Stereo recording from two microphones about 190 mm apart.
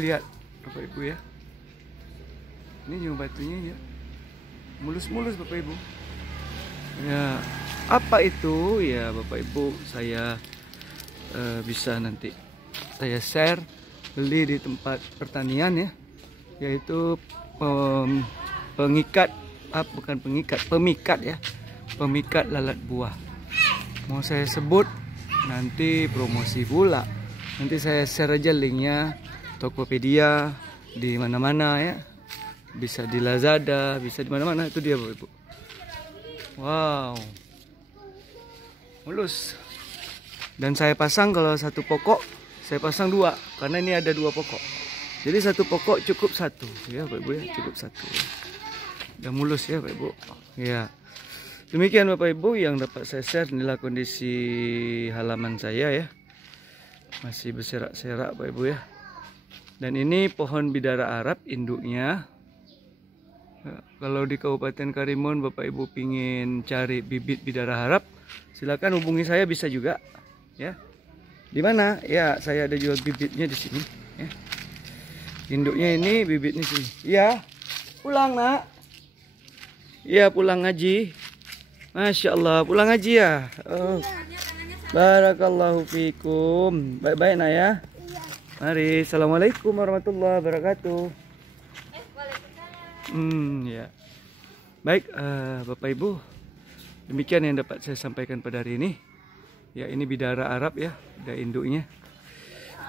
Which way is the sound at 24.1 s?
15° left (ahead or behind).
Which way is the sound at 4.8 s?
20° left (ahead or behind).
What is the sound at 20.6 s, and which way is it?
Speech, 10° left (ahead or behind).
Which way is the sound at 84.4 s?
30° right (ahead or behind).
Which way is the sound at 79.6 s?
5° left (ahead or behind).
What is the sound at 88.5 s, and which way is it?
Speech, 5° right (ahead or behind).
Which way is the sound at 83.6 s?
10° right (ahead or behind).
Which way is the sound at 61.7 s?
5° left (ahead or behind).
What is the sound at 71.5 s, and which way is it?
Speech, 20° left (ahead or behind).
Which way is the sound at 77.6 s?
20° left (ahead or behind).